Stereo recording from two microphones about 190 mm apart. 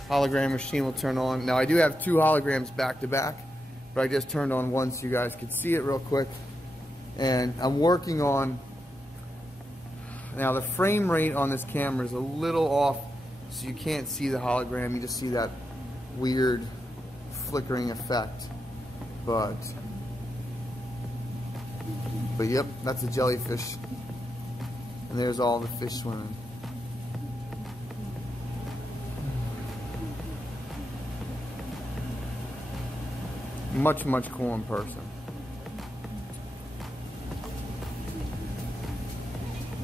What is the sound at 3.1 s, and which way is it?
Speech, 15° left (ahead or behind).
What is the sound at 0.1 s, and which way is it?
Speech, centre (ahead or behind).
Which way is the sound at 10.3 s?
10° left (ahead or behind).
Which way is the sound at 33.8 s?
10° left (ahead or behind).